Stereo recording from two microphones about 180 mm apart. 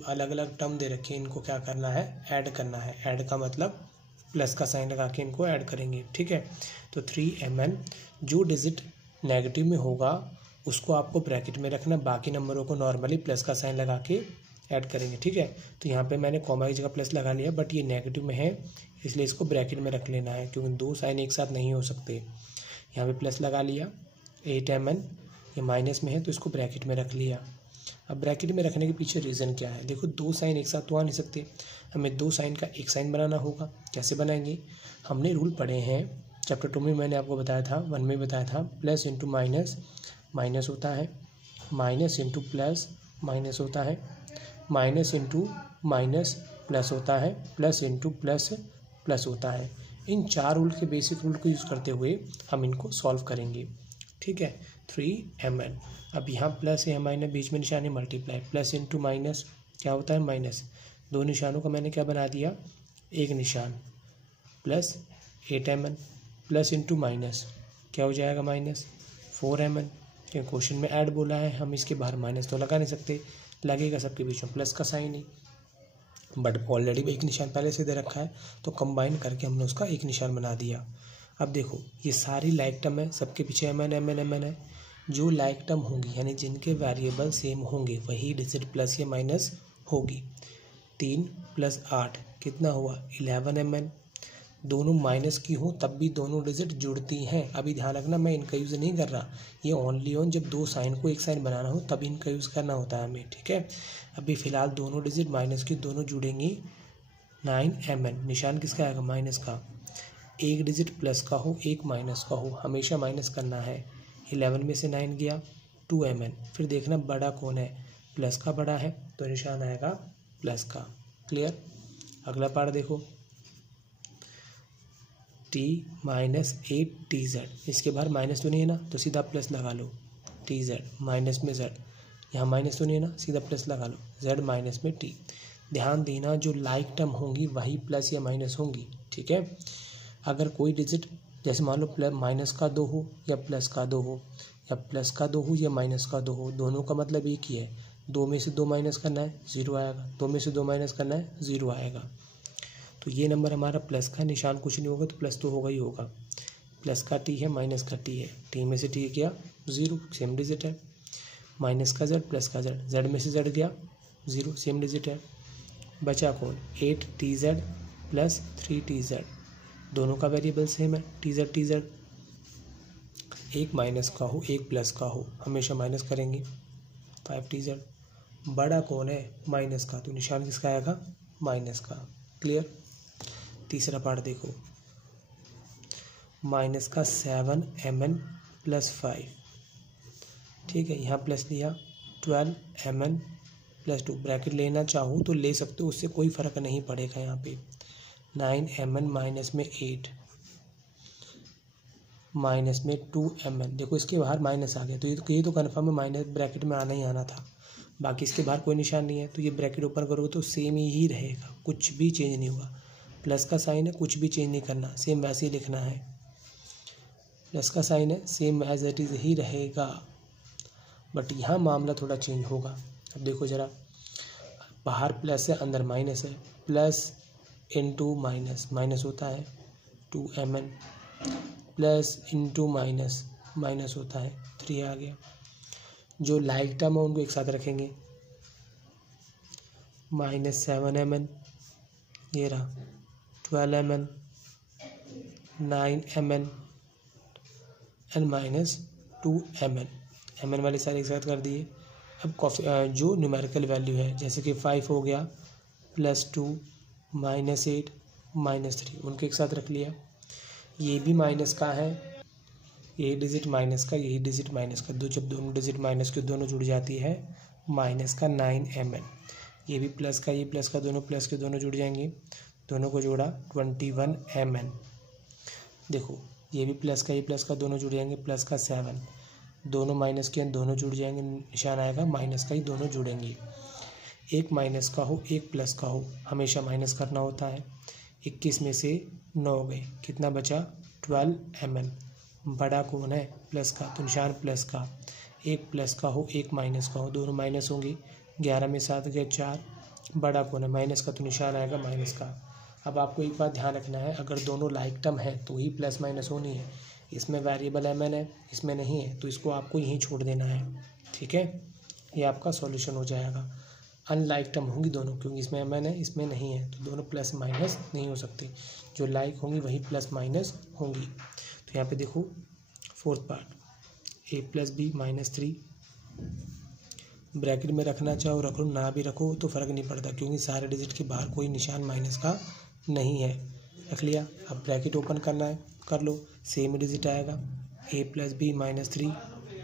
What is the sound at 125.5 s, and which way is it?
Speech, 45° right (ahead or behind).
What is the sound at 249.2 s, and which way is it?
Speech, 40° right (ahead or behind).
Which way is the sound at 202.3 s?
30° right (ahead or behind).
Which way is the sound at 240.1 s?
45° right (ahead or behind).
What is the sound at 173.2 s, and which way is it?
Speech, 35° right (ahead or behind).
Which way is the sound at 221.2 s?
30° right (ahead or behind).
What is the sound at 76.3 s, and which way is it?
Speech, 35° right (ahead or behind).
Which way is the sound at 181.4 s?
30° right (ahead or behind).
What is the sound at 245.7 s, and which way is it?
A man's voice, 40° right (ahead or behind).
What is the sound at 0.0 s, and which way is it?
Speech, 35° right (ahead or behind).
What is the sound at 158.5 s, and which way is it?
Speech, 45° right (ahead or behind).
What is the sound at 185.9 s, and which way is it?
Speech, 50° right (ahead or behind).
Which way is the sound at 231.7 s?
30° right (ahead or behind).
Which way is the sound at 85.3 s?
30° right (ahead or behind).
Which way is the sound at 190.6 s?
40° right (ahead or behind).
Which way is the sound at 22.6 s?
40° right (ahead or behind).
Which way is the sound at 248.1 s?
35° right (ahead or behind).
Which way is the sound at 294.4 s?
45° right (ahead or behind).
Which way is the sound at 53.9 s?
50° right (ahead or behind).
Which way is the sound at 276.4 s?
30° right (ahead or behind).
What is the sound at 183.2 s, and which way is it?
Speech, 40° right (ahead or behind).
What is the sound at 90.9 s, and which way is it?
Speech, 45° right (ahead or behind).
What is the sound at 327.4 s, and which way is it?
Speech, 40° right (ahead or behind).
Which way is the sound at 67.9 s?
40° right (ahead or behind).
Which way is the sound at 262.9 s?
40° right (ahead or behind).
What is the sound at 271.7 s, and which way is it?
Speech, 45° right (ahead or behind).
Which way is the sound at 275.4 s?
45° right (ahead or behind).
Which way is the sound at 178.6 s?
55° right (ahead or behind).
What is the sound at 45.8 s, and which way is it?
A man's voice, 25° right (ahead or behind).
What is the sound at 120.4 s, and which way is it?
Speech, 40° right (ahead or behind).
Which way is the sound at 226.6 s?
30° right (ahead or behind).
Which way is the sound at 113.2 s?
35° right (ahead or behind).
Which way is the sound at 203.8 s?
30° right (ahead or behind).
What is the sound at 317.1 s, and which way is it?
Speech, 30° right (ahead or behind).